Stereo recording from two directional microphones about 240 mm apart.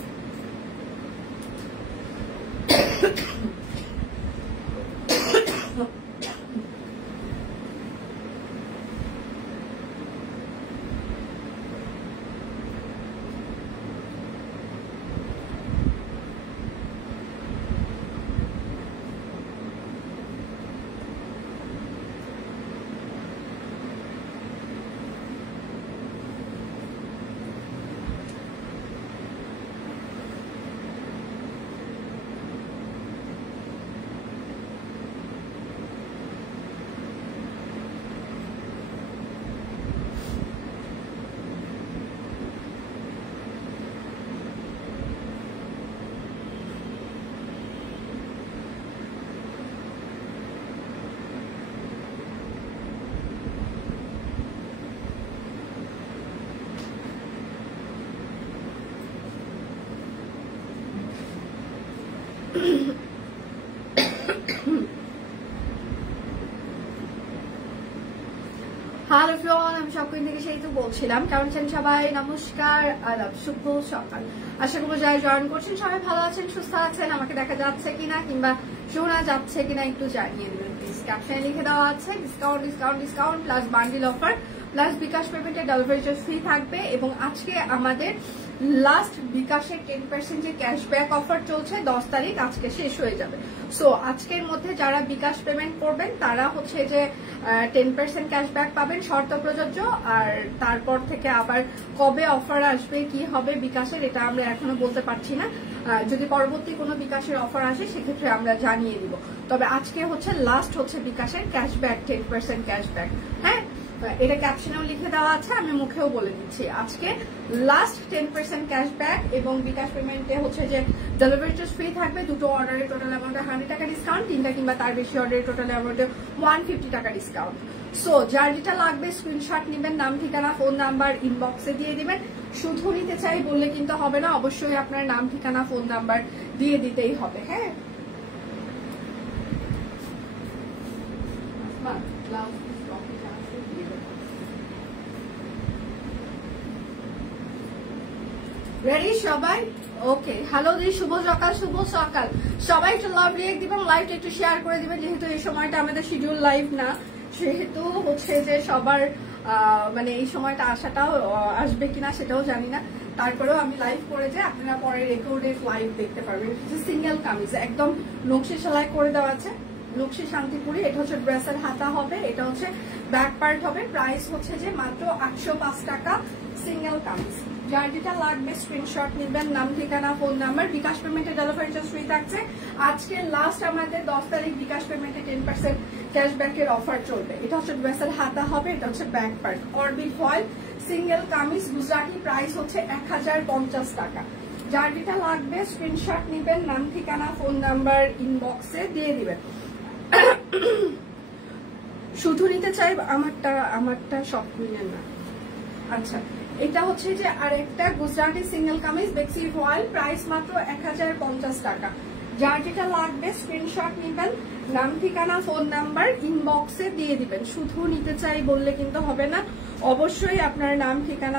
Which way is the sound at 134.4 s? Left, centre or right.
Centre.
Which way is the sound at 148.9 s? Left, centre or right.
Centre.